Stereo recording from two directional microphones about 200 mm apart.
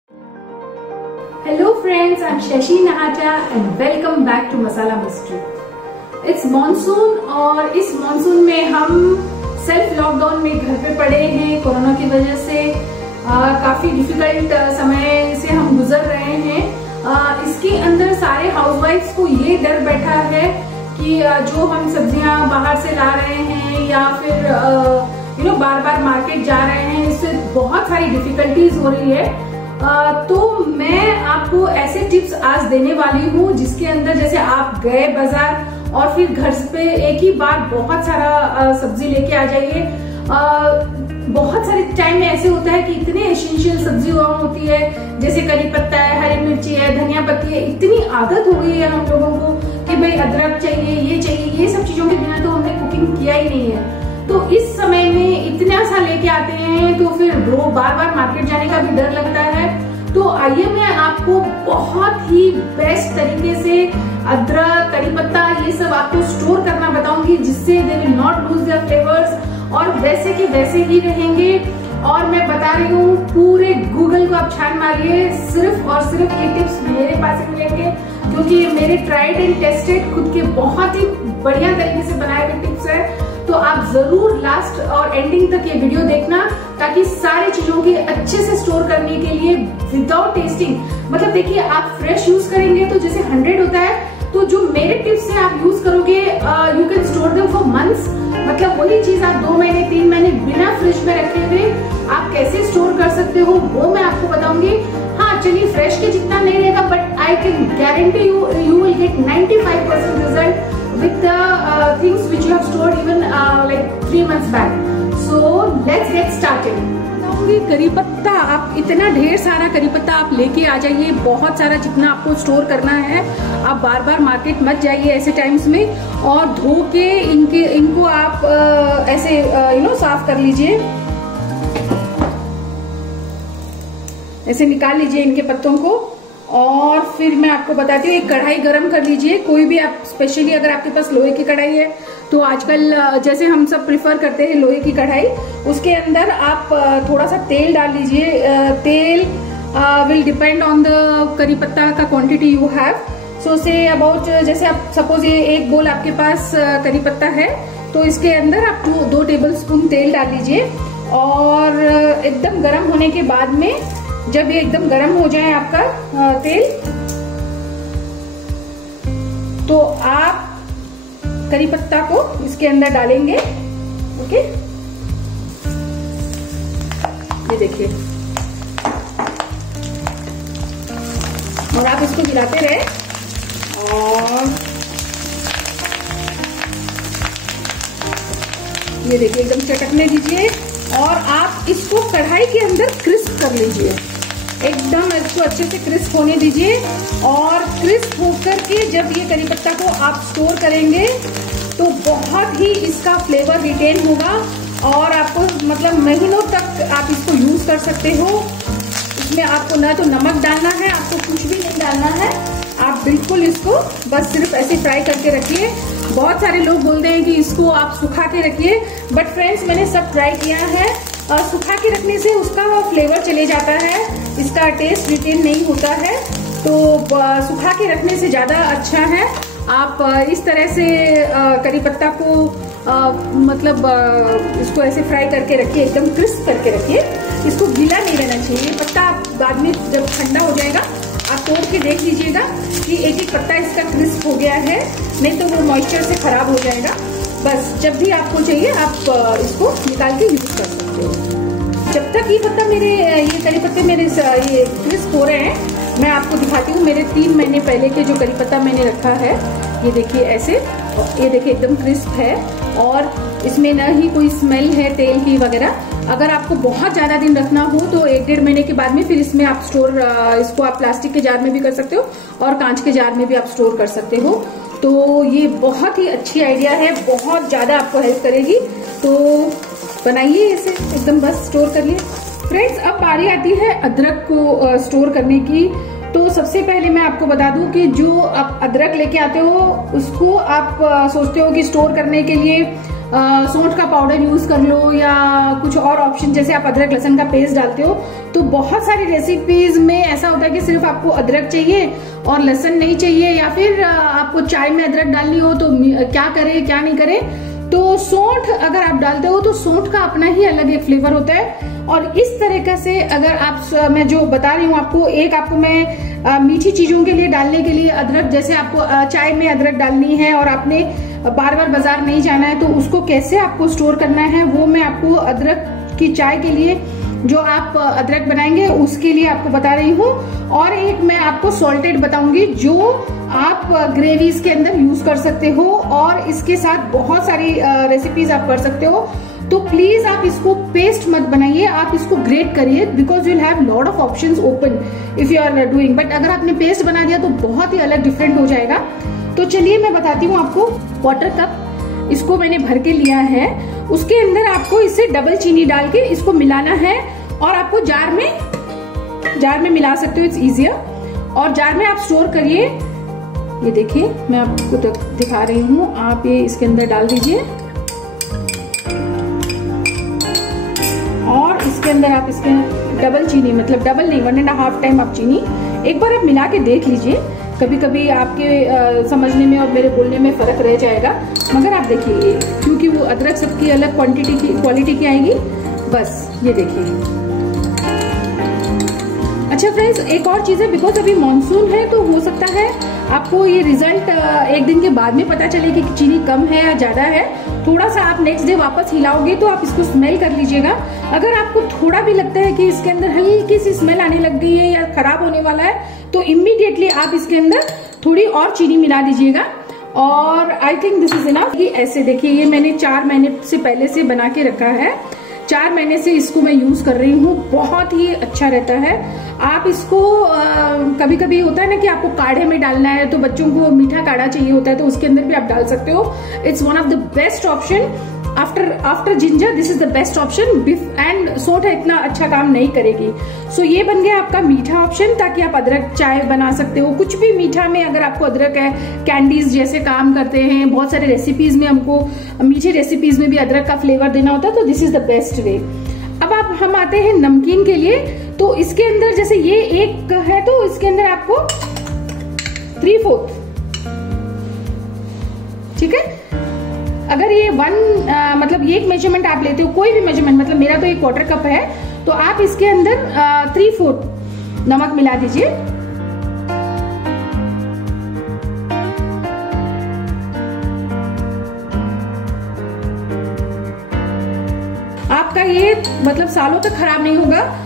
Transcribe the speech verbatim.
Hello friends, I'm Shashi Nahata and welcome back to Masala Mystery. It's monsoon और इस monsoon में हम self lockdown में घर पे पड़े हैं कोरोना की वजह से। आ, काफी डिफिकल्ट समय से हम गुजर रहे हैं। आ, इसके अंदर सारे हाउसवाइफ्स को ये डर बैठा है कि जो हम सब्जियां बाहर से ला रहे हैं या फिर you know bar bar market जा रहे हैं, इससे बहुत सारी डिफिकल्टीज हो रही है। आ, तो मैं आपको ऐसे टिप्स आज देने वाली हूँ जिसके अंदर जैसे आप गए बाजार और फिर घर पे एक ही बार बहुत सारा आ, सब्जी लेके आ जाइए। बहुत सारे टाइम में ऐसे होता है कि इतने एसेंशियल सब्जी होती है जैसे करी पत्ता है, हरी मिर्ची है, धनिया पत्ती है, इतनी आदत हो गई है हम लोगों को कि भाई अदरक चाहिए, ये चाहिए, ये सब चीजों के बिना तो हमने कुकिंग किया ही नहीं है। तो इस समय में इतना सा लेके आते हैं तो फिर वो बार बार मार्केट जाने का भी डर लगता है। तो आइए मैं आपको बहुत ही बेस्ट तरीके से अदरक, करी पत्ता ये सब आपको स्टोर करना बताऊंगी जिससे they will not lose their flavours और वैसे के वैसे ही रहेंगे। और मैं बता रही हूँ पूरे गूगल को आप छान मारिए, सिर्फ और सिर्फ ये टिप्स मेरे पास मिलेंगे क्योंकि मेरे ट्राइड एंड टेस्टेड खुद के बहुत ही बढ़िया तरीके से बनाए हुए टिप्स है। तो आप जरूर लास्ट और एंडिंग तक ये वीडियो देखना ताकि सारी चीजों के अच्छे से स्टोर करने के लिए विदाउट टेस्टिंग, मतलब देखिए आप फ्रेश यूज करेंगे तो जैसे हंड्रेड होता है, तो जो मेरे टिप्स से आप यूज करोगे you can store them for months. मतलब वही चीज आप दो महीने तीन महीने बिना फ्रिज में रखे हुए आप कैसे स्टोर कर सकते हो वो मैं आपको बताऊंगी। हाँ चलिए फ्रेश के जितना नहीं रहेगा but I can guarantee you you will get ninety five percent result with the uh, things which you have stored even uh, like three months back. So let's get started. करी पत्ता, आप इतना ढेर सारा करी पत्ता आप लेके आ जाइए, बहुत सारा जितना आपको स्टोर करना है। आप बार बार मार्केट मत जाइए ऐसे टाइम्स में और धो के इनके इनको आप आ, ऐसे यू नो साफ कर लीजिए, ऐसे निकाल लीजिए इनके पत्तों को। और फिर मैं आपको बताती हूँ एक कढ़ाई गरम कर लीजिए, कोई भी आप, स्पेशली अगर आपके पास लोहे की कढ़ाई है तो आजकल जैसे हम सब प्रिफर करते हैं लोहे की कढ़ाई, उसके अंदर आप थोड़ा सा तेल डाल लीजिए। तेल विल डिपेंड ऑन द करी पत्ता का quantity you have. So say about जैसे आप सपोज ये एक बोल आपके पास करी पत्ता है तो इसके अंदर आप दो, दो टेबल स्पून तेल डाल लीजिए और एकदम गर्म होने के बाद में जब ये एकदम गर्म हो जाए आपका तेल तो आप करी पत्ता को इसके अंदर डालेंगे। ओके, ये देखिए, और आप इसको गिराते रहे और ये देखिए एकदम चटकने दीजिए और आप इसको कढ़ाई के अंदर क्रिस्प कर लीजिए, एकदम इसको अच्छे से क्रिस्प होने दीजिए। और क्रिस्प होकर के जब ये करी पत्ता को आप स्टोर करेंगे तो बहुत ही इसका फ्लेवर रिटेन होगा और आपको मतलब महीनों तक आप इसको यूज कर सकते हो। इसमें आपको ना तो नमक डालना है, आपको कुछ भी नहीं डालना है, आप बिल्कुल इसको बस सिर्फ ऐसे फ्राई करके रखिए। बहुत सारे लोग बोलते हैं कि इसको आप सुखा के रखिए, बट फ्रेंड्स मैंने सब ट्राई किया है और सुखा के रखने से उसका फ्लेवर चले जाता है, इसका टेस्ट रिटेन नहीं होता है। तो सुखा के रखने से ज्यादा अच्छा है आप इस तरह से करी पत्ता को आ, मतलब आ, इसको ऐसे फ्राई करके रखिए, एकदम क्रिस्प करके रखिए। इसको गीला नहीं रहना चाहिए, पत्ता आप बाद में जब ठंडा हो जाएगा आप तोड़ के देख लीजिएगा कि एक एक पत्ता इसका क्रिस्प हो गया है, नहीं तो वो मॉइस्चर से खराब हो जाएगा। बस जब भी आपको चाहिए आप इसको निकाल के यूज कर सकते हो। जब तक ये पत्ता मेरे ये करी पत्ते मेरे ये क्रिस्प हो रहे हैं, मैं आपको दिखाती हूँ मेरे तीन महीने पहले के जो करी पत्ता मैंने रखा है। ये देखिए ऐसे, ये देखिए एकदम क्रिस्प है और इसमें न ही कोई स्मेल है तेल की वगैरह। अगर आपको बहुत ज्यादा दिन रखना हो तो एक डेढ़ महीने के बाद में फिर इसमें आप स्टोर, इसको आप प्लास्टिक के जार में भी कर सकते हो और कांच के जार में भी आप स्टोर कर सकते हो। तो ये बहुत ही अच्छी आइडिया है, बहुत ज्यादा आपको हेल्प करेगी। तो बनाइए इसे, एकदम बस स्टोर करिए। फ्रेंड्स, अब बारी आती है अदरक को स्टोर करने की। तो सबसे पहले मैं आपको बता दूं कि जो आप अदरक लेके आते हो उसको आप सोचते हो कि स्टोर करने के लिए सौंठ का पाउडर यूज कर लो या कुछ और ऑप्शन, जैसे आप अदरक लहसुन का पेस्ट डालते हो। तो बहुत सारी रेसिपीज में ऐसा होता है कि सिर्फ आपको अदरक चाहिए और लहसुन नहीं चाहिए, या फिर आपको चाय में अदरक डालनी हो तो क्या करे क्या नहीं करे। तो सौंठ अगर आप डालते हो तो सौंठ का अपना ही अलग एक फ्लेवर होता है। और इस तरीके से अगर आप, मैं जो बता रही हूँ आपको, एक आपको मैं आ, मीठी चीजों के लिए डालने के लिए अदरक, जैसे आपको चाय में अदरक डालनी है और आपने बार बार बाजार नहीं जाना है तो उसको कैसे आपको स्टोर करना है वो मैं आपको अदरक की चाय के लिए जो आप अदरक बनाएंगे उसके लिए आपको बता रही हूँ। और एक मैं आपको सॉल्टेड बताऊंगी जो आप ग्रेवीज के अंदर यूज कर सकते हो और इसके साथ बहुत सारी रेसिपीज आप कर सकते हो। तो प्लीज आप इसको पेस्ट मत बनाइए, आप इसको ग्रेट करिए, because you will have lot of options open if you are doing. But अगर आपने पेस्ट बना दिया तो बहुत ही अलग डिफरेंट हो जाएगा। तो चलिए मैं बताती हूँ आपको। वाटर कप इसको मैंने भर के लिया है, उसके अंदर आपको इसे डबल चीनी डाल के इसको मिलाना है और आपको जार में जार में मिला सकते हो, इट्स इजियर। और जार में आप स्टोर करिए। ये देखिए मैं आपको दिखा रही हूँ, आप ये इसके अंदर डाल दीजिए और इसके अंदर आप इसके डबल चीनी, मतलब डबल नहीं, वन एंड हाफ टाइम आप चीनी एक बार आप मिला के देख लीजिए। कभी कभी आपके आ, समझने में और मेरे बोलने में फर्क रह जाएगा, मगर आप देखिए क्योंकि वो अदरक सबकी अलग क्वांटिटी की क्वालिटी की आएगी। बस ये देखिए। अच्छा फ्रेंड्स, एक और चीज है, बिकॉज अभी मानसून है तो हो सकता है आपको ये रिजल्ट एक दिन के बाद में पता चले कि चीनी कम है या ज्यादा है। थोड़ा सा आप नेक्स्ट डे वापस हिलाओगे तो आप इसको स्मेल कर लीजिएगा। अगर आपको थोड़ा भी लगता है कि इसके अंदर हल्की सी स्मेल आने लग गई है या खराब होने वाला है तो इमीडिएटली आप इसके अंदर थोड़ी और चीनी मिला दीजिएगा। और I think this is enough. ऐसे देखिए, ये मैंने चार महीने से पहले से बना के रखा है, चार महीने से इसको मैं यूज कर रही हूँ, बहुत ही अच्छा रहता है। आप इसको कभी कभी होता है ना कि आपको काढ़े में डालना है तो बच्चों को मीठा काढ़ा चाहिए होता है तो उसके अंदर भी आप डाल सकते हो। It's one of the best option after after ginger, this is the best option. And सौंठ इतना अच्छा काम नहीं करेगी। सो so, ये बन गया आपका मीठा ऑप्शन, ताकि आप अदरक चाय बना सकते हो। कुछ भी मीठा में अगर आपको अदरक है, कैंडीज जैसे काम करते हैं, बहुत सारे रेसिपीज में हमको मीठे रेसिपीज में भी अदरक का फ्लेवर देना होता है, तो this is the best way. अब आप हम आते हैं नमकीन के लिए। तो इसके अंदर जैसे ये एक है तो इसके अंदर आपको थ्री फोर्थ, ठीक है। अगर ये वन आ, मतलब ये एक मेजरमेंट आप लेते हो, कोई भी मेजरमेंट, मतलब मेरा तो एक क्वार्टर कप है तो आप इसके अंदर थ्री फोर्थ नमक मिला दीजिए। आपका ये मतलब सालों तक खराब नहीं होगा।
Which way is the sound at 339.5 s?
35° left (ahead or behind).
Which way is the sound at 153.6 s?
40° left (ahead or behind).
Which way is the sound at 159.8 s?
45° left (ahead or behind).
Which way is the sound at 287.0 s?
45° left (ahead or behind).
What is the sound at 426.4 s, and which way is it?
A woman's voice, 50° left (ahead or behind).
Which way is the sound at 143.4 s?
50° left (ahead or behind).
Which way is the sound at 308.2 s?
45° left (ahead or behind).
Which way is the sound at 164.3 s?
40° left (ahead or behind).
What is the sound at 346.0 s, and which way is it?
A woman's voice, 45° left (ahead or behind).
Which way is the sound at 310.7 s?
45° left (ahead or behind).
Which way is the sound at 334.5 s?
40° left (ahead or behind).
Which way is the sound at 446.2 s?
40° left (ahead or behind).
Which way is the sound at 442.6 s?
45° left (ahead or behind).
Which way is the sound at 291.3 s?
40° left (ahead or behind).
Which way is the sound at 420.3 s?
45° left (ahead or behind).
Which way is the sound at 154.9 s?
45° left (ahead or behind).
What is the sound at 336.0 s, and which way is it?
A woman's voice, 40° left (ahead or behind).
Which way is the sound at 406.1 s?
40° left (ahead or behind).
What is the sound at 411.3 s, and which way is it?
A woman's voice, 40° left (ahead or behind).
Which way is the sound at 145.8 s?
45° left (ahead or behind).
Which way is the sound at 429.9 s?
40° left (ahead or behind).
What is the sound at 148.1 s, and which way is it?
A woman's voice, 40° left (ahead or behind).